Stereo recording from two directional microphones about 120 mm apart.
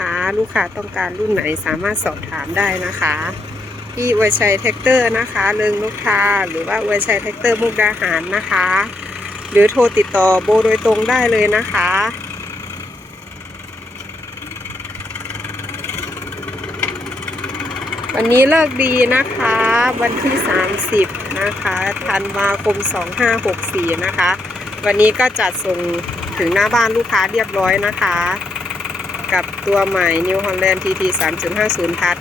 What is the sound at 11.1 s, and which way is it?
Speech, 5° right (ahead or behind).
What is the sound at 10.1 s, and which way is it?
Speech, 10° left (ahead or behind).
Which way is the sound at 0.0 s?
5° right (ahead or behind).